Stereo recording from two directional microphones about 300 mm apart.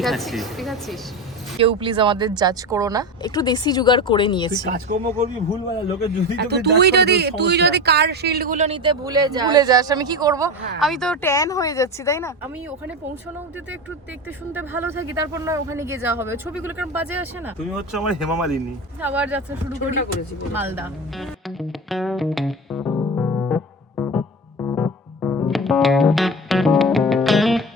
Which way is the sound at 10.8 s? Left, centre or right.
Centre.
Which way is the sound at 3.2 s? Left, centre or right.
Centre.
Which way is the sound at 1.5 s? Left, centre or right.
Centre.